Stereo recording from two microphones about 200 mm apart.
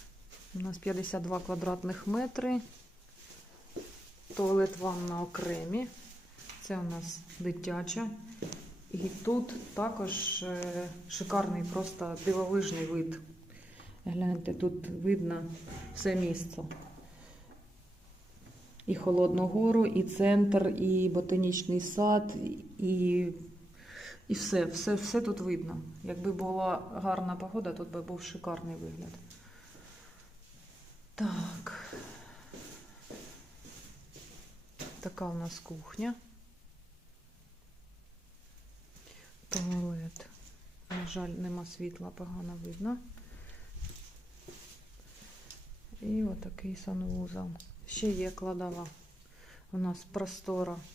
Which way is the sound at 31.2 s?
Centre (ahead or behind).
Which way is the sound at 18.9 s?
5° right (ahead or behind).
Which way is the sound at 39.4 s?
5° left (ahead or behind).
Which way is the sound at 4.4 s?
5° left (ahead or behind).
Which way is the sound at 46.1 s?
Centre (ahead or behind).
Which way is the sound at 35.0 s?
Centre (ahead or behind).